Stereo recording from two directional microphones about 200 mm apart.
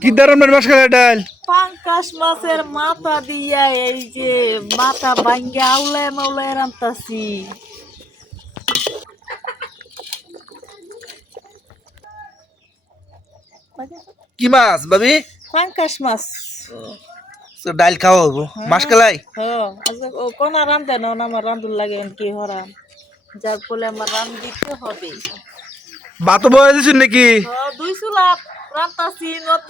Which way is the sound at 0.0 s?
5° right (ahead or behind).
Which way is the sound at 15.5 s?
30° left (ahead or behind).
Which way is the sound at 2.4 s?
5° left (ahead or behind).